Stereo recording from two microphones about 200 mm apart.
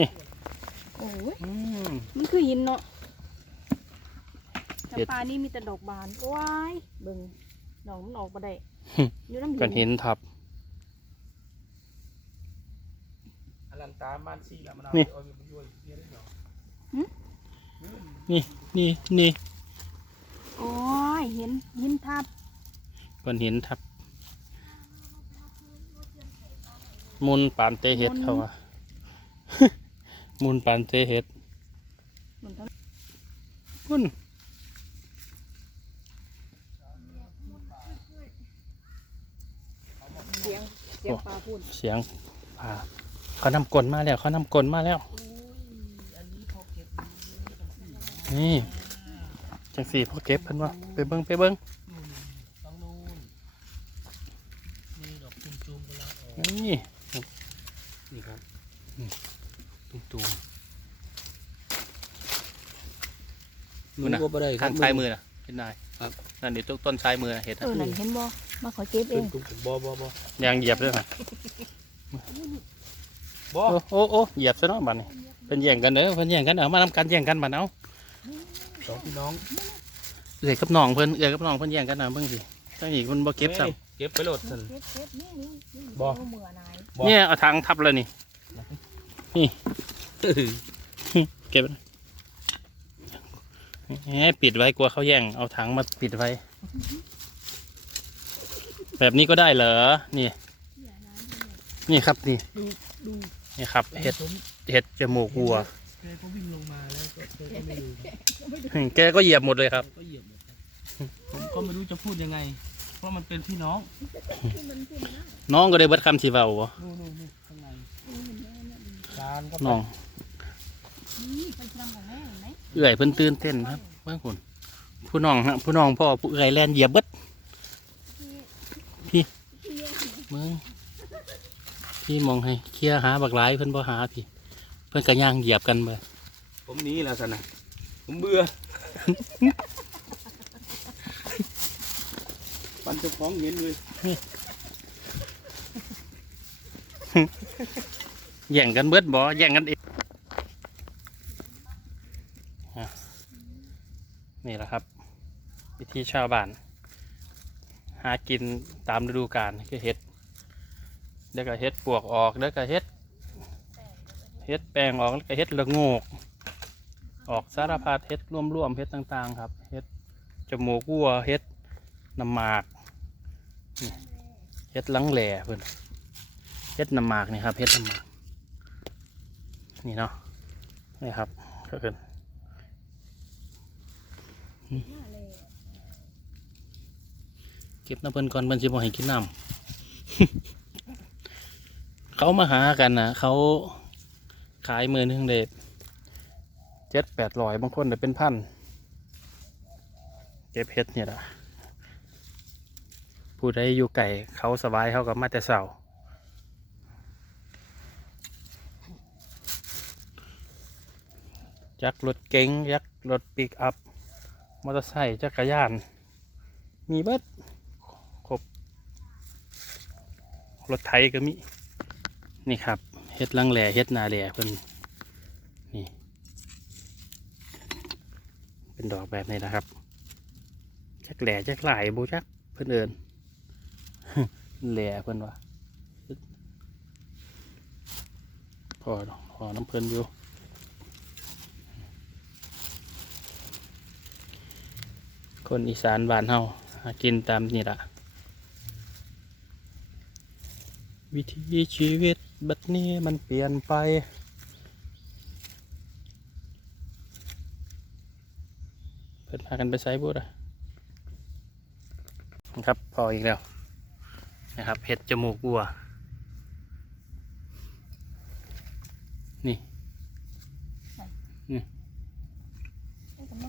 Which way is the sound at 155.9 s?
10° left (ahead or behind).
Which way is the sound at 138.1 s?
40° left (ahead or behind).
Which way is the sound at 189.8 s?
35° left (ahead or behind).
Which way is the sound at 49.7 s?
15° left (ahead or behind).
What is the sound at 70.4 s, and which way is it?
Speech, 5° left (ahead or behind).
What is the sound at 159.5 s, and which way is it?
Speech, 5° left (ahead or behind).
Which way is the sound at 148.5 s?
20° left (ahead or behind).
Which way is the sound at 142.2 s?
15° right (ahead or behind).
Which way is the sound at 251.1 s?
35° left (ahead or behind).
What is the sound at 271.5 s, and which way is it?
Speech, 30° left (ahead or behind).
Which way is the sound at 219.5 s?
55° right (ahead or behind).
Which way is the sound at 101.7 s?
25° left (ahead or behind).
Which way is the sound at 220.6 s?
10° left (ahead or behind).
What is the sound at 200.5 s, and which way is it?
Speech, 10° left (ahead or behind).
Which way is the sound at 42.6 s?
15° left (ahead or behind).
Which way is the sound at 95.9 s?
10° left (ahead or behind).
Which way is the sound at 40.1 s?
40° right (ahead or behind).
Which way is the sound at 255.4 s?
50° right (ahead or behind).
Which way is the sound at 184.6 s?
35° left (ahead or behind).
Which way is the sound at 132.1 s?
25° left (ahead or behind).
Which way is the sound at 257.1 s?
60° right (ahead or behind).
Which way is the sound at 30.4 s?
35° left (ahead or behind).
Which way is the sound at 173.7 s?
55° right (ahead or behind).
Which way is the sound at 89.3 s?
30° left (ahead or behind).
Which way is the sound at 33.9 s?
10° left (ahead or behind).